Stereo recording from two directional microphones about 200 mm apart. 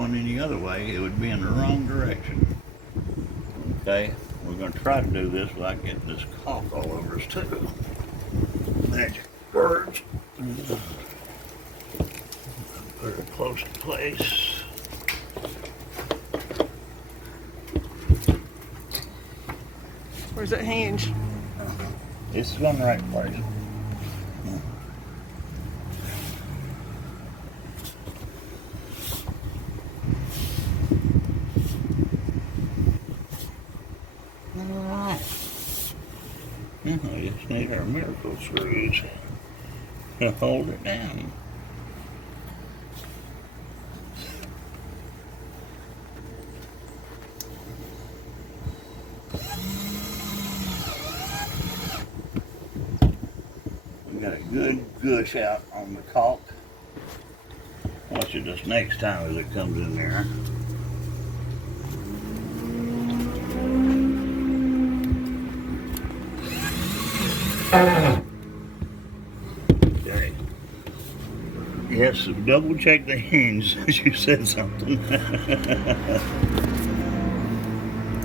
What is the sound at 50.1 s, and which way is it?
Vehicle, 15° right (ahead or behind).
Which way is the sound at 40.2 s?
45° right (ahead or behind).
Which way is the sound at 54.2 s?
20° right (ahead or behind).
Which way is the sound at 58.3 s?
5° right (ahead or behind).